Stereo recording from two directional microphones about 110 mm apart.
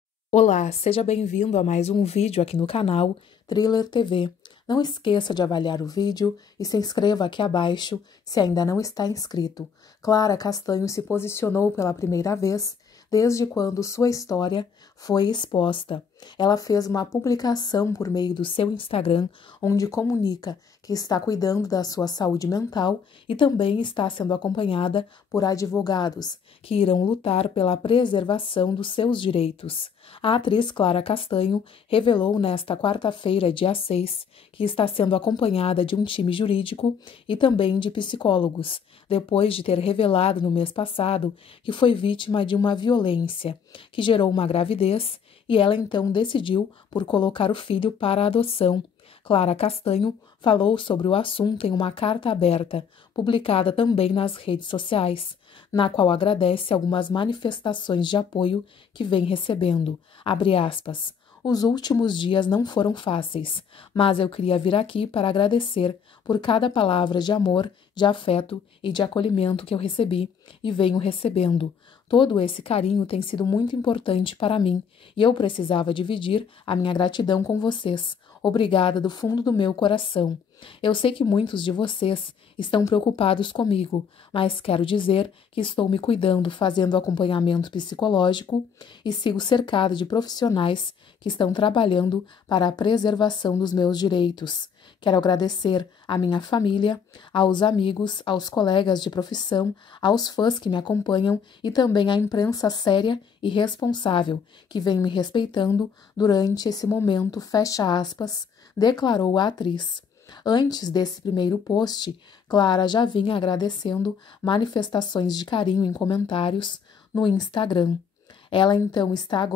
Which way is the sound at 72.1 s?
45° left (ahead or behind).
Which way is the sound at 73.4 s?
40° left (ahead or behind).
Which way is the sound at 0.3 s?
90° left.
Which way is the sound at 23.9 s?
50° left (ahead or behind).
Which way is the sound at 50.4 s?
50° left (ahead or behind).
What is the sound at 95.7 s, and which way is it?
A woman's voice, 45° left (ahead or behind).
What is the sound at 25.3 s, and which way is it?
A woman's voice, 30° left (ahead or behind).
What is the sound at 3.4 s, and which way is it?
Speech, 40° left (ahead or behind).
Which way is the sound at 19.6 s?
30° left (ahead or behind).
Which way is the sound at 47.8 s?
60° left (ahead or behind).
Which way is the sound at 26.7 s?
55° left (ahead or behind).